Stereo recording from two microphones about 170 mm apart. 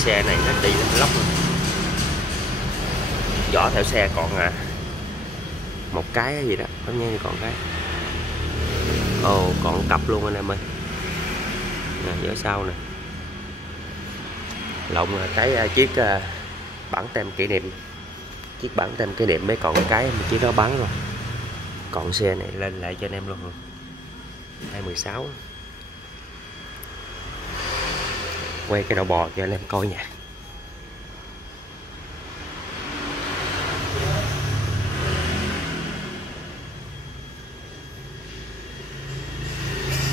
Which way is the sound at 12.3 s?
10° right (ahead or behind).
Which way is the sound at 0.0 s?
Centre (ahead or behind).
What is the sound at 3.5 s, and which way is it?
Speech, 5° right (ahead or behind).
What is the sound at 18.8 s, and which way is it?
Speech, 25° right (ahead or behind).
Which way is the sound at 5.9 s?
15° right (ahead or behind).